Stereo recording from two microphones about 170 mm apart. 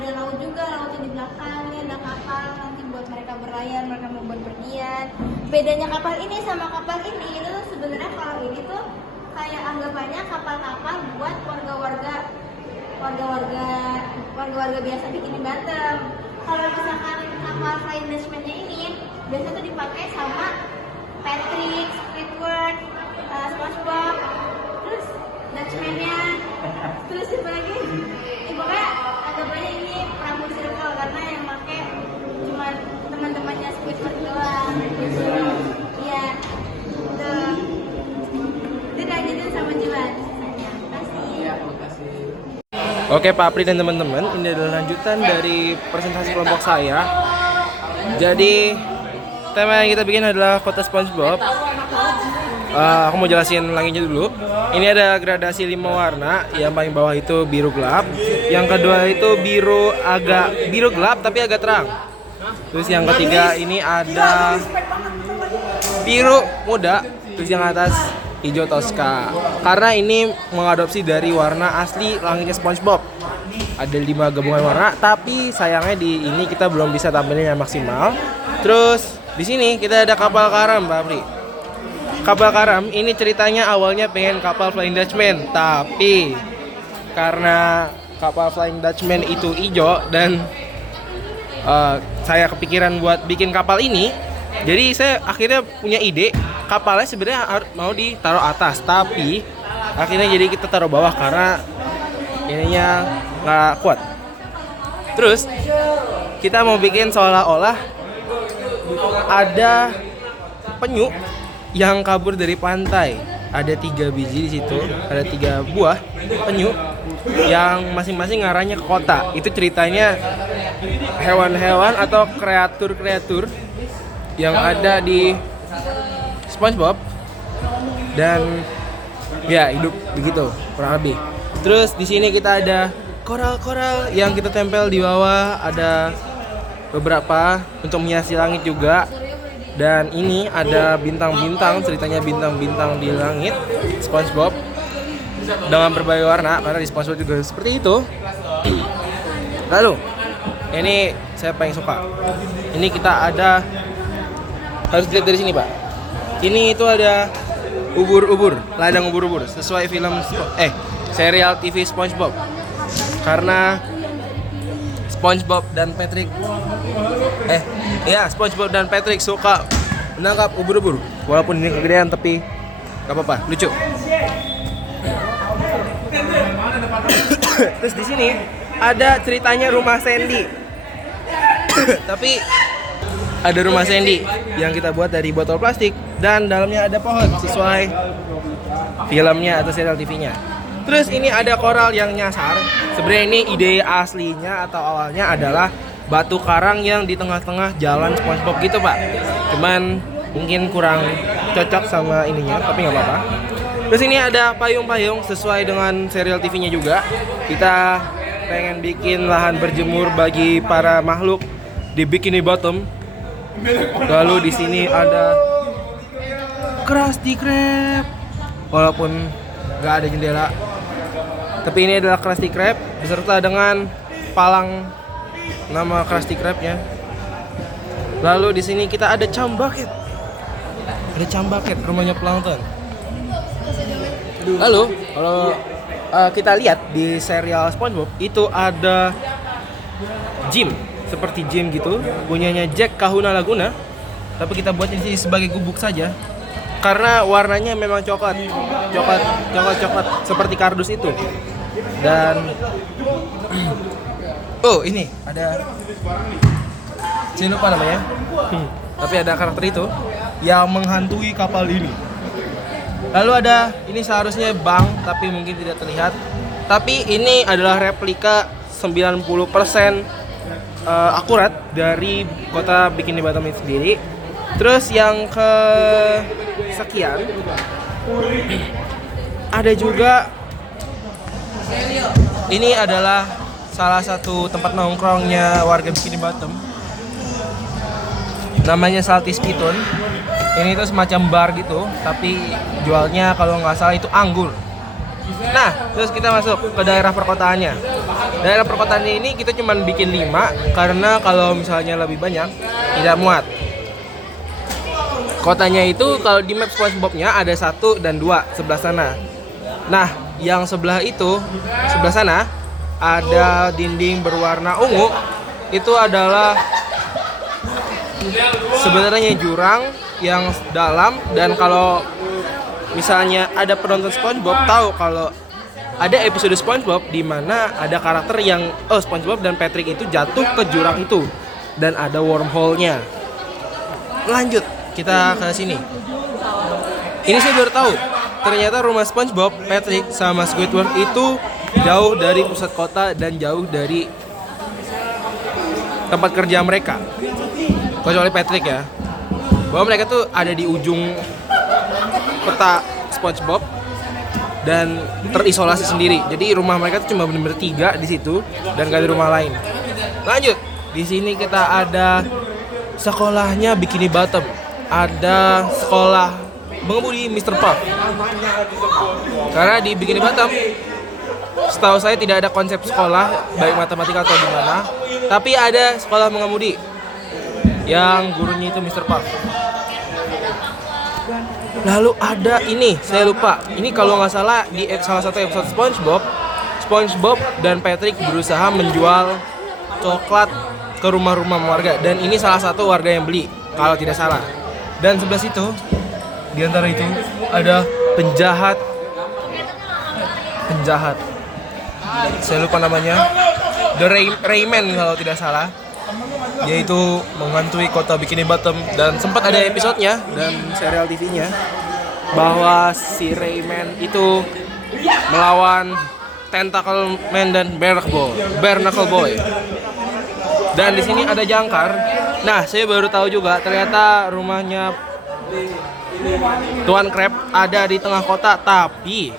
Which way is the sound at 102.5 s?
10° right (ahead or behind).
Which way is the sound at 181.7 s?
5° left (ahead or behind).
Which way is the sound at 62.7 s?
15° right (ahead or behind).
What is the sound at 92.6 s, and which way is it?
Speech, 5° left (ahead or behind).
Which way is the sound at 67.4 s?
10° left (ahead or behind).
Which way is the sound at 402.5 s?
5° left (ahead or behind).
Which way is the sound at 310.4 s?
Centre (ahead or behind).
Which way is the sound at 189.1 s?
10° left (ahead or behind).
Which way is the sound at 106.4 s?
10° left (ahead or behind).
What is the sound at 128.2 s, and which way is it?
A man's voice, 5° right (ahead or behind).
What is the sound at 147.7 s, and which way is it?
Speech, 25° right (ahead or behind).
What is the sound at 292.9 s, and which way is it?
A man's voice, centre (ahead or behind).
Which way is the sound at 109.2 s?
10° left (ahead or behind).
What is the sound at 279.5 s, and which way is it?
Speech, centre (ahead or behind).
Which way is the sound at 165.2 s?
5° left (ahead or behind).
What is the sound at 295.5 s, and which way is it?
A man's voice, centre (ahead or behind).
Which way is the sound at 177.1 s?
45° left (ahead or behind).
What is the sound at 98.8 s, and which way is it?
A woman's voice, 30° left (ahead or behind).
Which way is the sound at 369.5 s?
Centre (ahead or behind).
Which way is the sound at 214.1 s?
5° left (ahead or behind).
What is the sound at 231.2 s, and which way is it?
Speech, 50° right (ahead or behind).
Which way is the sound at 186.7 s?
15° right (ahead or behind).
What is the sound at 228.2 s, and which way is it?
A man's voice, 10° right (ahead or behind).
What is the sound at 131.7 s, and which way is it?
A man's voice, 35° right (ahead or behind).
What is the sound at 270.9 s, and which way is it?
A man's voice, 5° left (ahead or behind).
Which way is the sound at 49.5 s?
Centre (ahead or behind).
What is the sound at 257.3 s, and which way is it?
Speech, 25° left (ahead or behind).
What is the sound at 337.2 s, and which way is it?
A man's voice, centre (ahead or behind).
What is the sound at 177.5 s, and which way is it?
Speech, 25° left (ahead or behind).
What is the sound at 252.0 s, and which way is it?
Speech, 5° left (ahead or behind).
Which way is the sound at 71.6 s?
5° right (ahead or behind).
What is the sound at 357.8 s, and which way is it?
A man's voice, 10° right (ahead or behind).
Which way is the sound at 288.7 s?
Centre (ahead or behind).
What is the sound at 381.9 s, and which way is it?
A man's voice, centre (ahead or behind).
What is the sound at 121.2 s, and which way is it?
Speech, 5° right (ahead or behind).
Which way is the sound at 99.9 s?
Centre (ahead or behind).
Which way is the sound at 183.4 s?
Centre (ahead or behind).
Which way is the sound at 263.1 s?
5° left (ahead or behind).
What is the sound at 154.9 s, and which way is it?
Speech, 5° left (ahead or behind).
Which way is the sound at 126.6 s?
5° right (ahead or behind).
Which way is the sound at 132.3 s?
15° right (ahead or behind).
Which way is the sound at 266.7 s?
Centre (ahead or behind).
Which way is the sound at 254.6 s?
Centre (ahead or behind).